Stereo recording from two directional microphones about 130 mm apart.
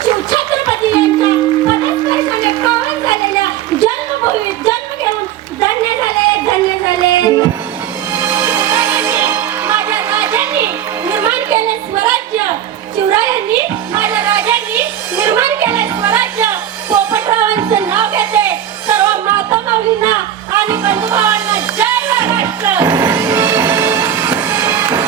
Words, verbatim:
शिवछत्रपती यांच्या पदस्पर्शाने पावन झालेल्या जन्मभूमीत जन्म घेऊन धन्य झाले धन्य झाले. माझ्या राजांनी निर्माण केले स्वराज्य, शिवरायांनी माझ्या राजांनी निर्माण केले स्वराज्य. पोपटरावांचं नाव घेते सर्व माता माऊलींना आणि बंधुभावांना जय महाराष्ट्र.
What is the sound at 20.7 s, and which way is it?
Music, 20° right (ahead or behind).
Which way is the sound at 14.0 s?
15° right (ahead or behind).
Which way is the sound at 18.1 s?
15° right (ahead or behind).